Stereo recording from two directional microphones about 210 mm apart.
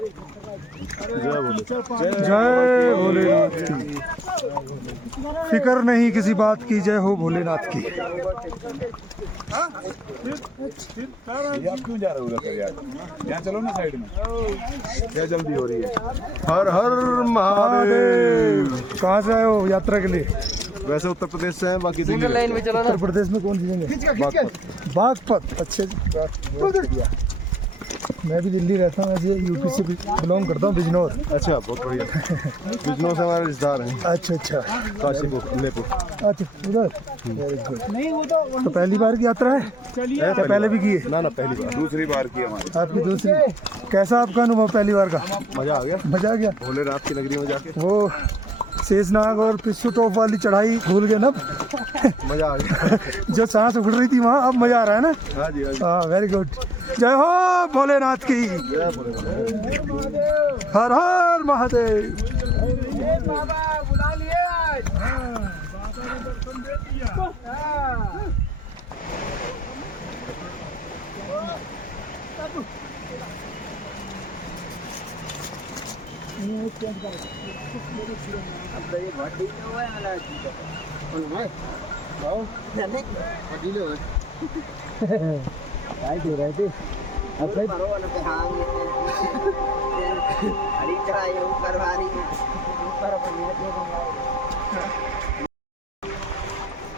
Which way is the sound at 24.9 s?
20° right (ahead or behind).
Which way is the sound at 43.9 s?
15° right (ahead or behind).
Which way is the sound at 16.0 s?
20° left (ahead or behind).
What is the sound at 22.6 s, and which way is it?
Speech, 10° left (ahead or behind).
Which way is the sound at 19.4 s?
10° right (ahead or behind).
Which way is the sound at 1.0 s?
35° left (ahead or behind).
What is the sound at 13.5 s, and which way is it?
A man's voice, 5° right (ahead or behind).